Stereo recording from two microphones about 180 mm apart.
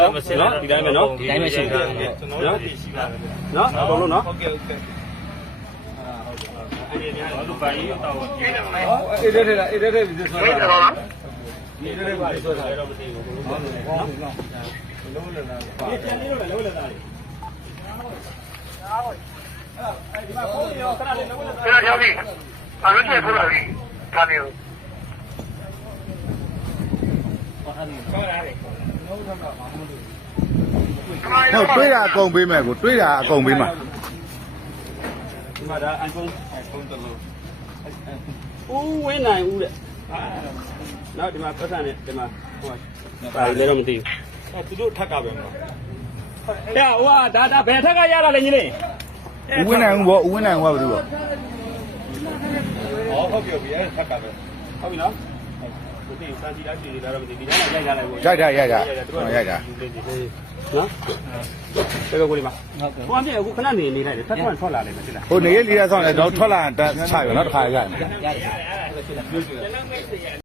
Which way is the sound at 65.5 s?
20° right (ahead or behind).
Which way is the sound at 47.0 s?
55° left (ahead or behind).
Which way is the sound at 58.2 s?
10° right (ahead or behind).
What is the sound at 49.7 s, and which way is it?
Speech, 10° right (ahead or behind).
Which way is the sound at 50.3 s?
Centre (ahead or behind).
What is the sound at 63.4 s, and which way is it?
Speech, centre (ahead or behind).